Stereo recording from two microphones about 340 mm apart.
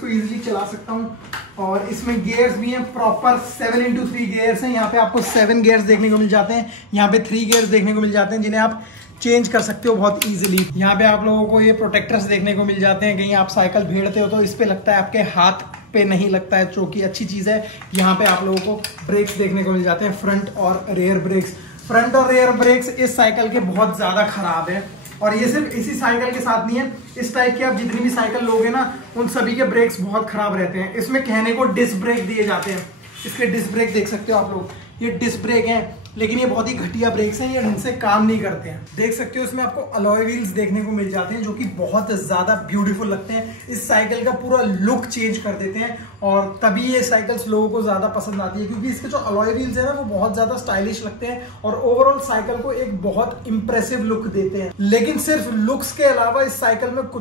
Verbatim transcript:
तो इजीली चला सकता हूँ। और इसमें गियर्स भी हैं proper, seven into three gears हैं। यहाँ पे आपको सेवन गियर्स देखने को मिल जाते हैं, यहाँ पे थ्री गियर्स देखने को मिल जाते हैं, जिन्हें आप चेंज कर सकते हो बहुत इजीली। यहाँ पे आप लोगों को ये प्रोटेक्टर्स देखने को मिल जाते हैं, कहीं आप साइकिल भेड़ते हो तो इस पे लगता है, आपके हाथ पे नहीं लगता है, जो कि अच्छी चीज़ है। यहाँ पे आप लोगों को ब्रेक्स देखने को मिल जाते हैं, फ्रंट और रेयर ब्रेक्स। फ्रंट और रेयर ब्रेक्स इस साइकिल के बहुत ज़्यादा खराब है, और ये सिर्फ इसी साइकिल के साथ नहीं है, इस टाइप की आप जितनी भी साइकिल लोगे ना उन सभी के ब्रेक्स बहुत खराब रहते हैं। इसमें कहने को डिस्क ब्रेक दिए जाते हैं, इसके डिस्क ब्रेक देख सकते हो आप लोग, ये डिस्क ब्रेक हैं, लेकिन ये बहुत ही घटिया ब्रेक्स हैं, ये ढंग से काम नहीं करते हैं। देख सकते हो इसमें आपको अलॉय व्हील्स देखने को मिल जाते हैं, जो कि बहुत ज़्यादा ब्यूटीफुल लगते हैं, इस साइकिल का पूरा लुक चेंज कर देते हैं, और तभी ये साइकिल्स लोगों को ज़्यादा पसंद आती है, क्योंकि इसके जो अलॉय व्हील्स हैं ना वो बहुत ज़्यादा स्टाइलिश लगते हैं और ओवरऑल साइकिल को एक बहुत इंप्रेसिव लुक देते हैं। लेकिन सिर्फ लुक्स के अलावा इस साइकिल में कुछ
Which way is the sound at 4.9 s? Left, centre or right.
Left.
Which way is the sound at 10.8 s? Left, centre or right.
Left.